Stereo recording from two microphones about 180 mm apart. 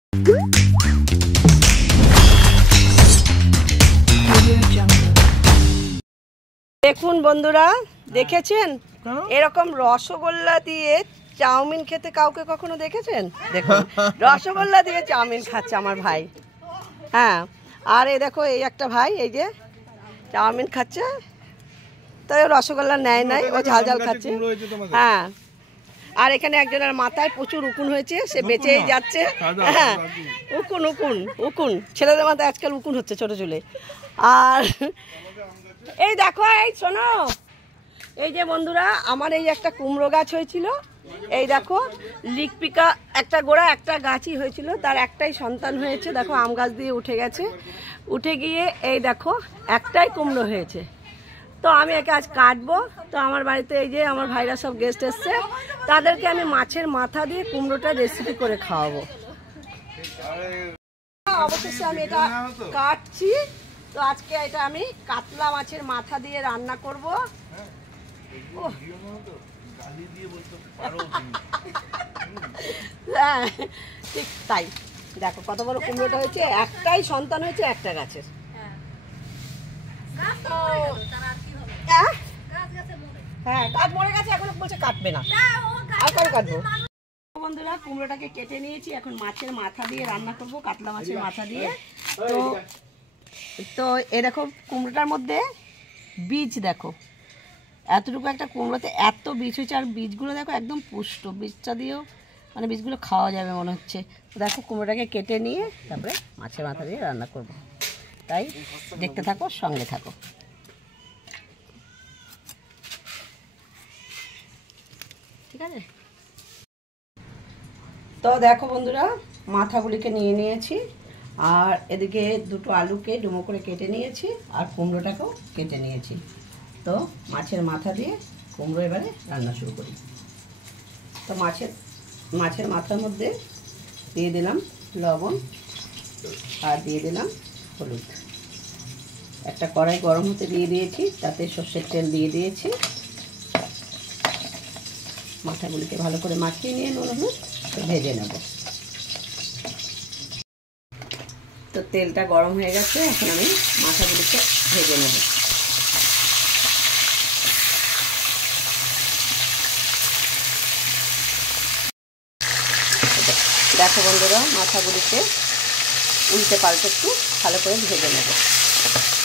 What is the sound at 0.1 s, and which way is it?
Music, centre (ahead or behind).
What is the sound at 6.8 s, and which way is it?
Speech, 5° right (ahead or behind).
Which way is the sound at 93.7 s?
20° left (ahead or behind).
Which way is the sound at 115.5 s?
35° left (ahead or behind).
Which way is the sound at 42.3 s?
5° right (ahead or behind).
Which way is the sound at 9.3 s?
Centre (ahead or behind).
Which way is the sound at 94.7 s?
5° right (ahead or behind).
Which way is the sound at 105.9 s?
10° left (ahead or behind).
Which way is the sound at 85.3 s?
90° left.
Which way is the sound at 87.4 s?
30° left (ahead or behind).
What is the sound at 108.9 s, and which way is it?
Speech, 10° left (ahead or behind).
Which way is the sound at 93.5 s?
5° left (ahead or behind).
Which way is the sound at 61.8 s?
15° right (ahead or behind).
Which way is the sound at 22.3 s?
Centre (ahead or behind).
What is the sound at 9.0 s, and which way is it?
Speech, 25° right (ahead or behind).